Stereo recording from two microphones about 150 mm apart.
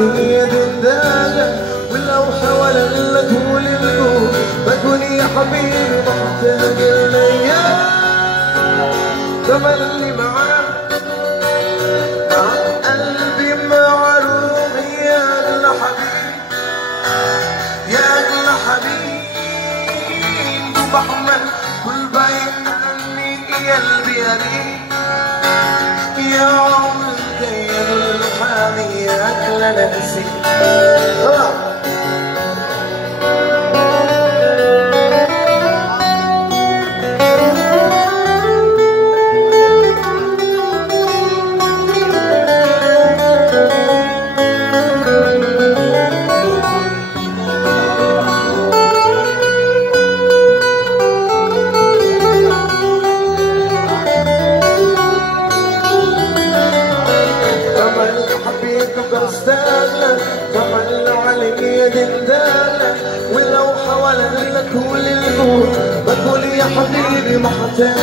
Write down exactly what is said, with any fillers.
ولو حاول القول القول بقول يا حبيبي محتاج الايام تملي معاك قلبي معروف يا اغلى حبيب يا اغلى حبيب وبحمل كل باين عني قلبي قريب يا عمر داير الحامي يا اغلى نفسي تمل علي دندانة ولو حاول لك كل القول بقول يا حبيبي محتاج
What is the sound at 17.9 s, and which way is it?
Music, 25° left (ahead or behind).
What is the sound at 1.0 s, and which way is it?
Music, 30° left (ahead or behind).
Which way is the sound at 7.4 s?
35° left (ahead or behind).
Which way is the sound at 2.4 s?
30° left (ahead or behind).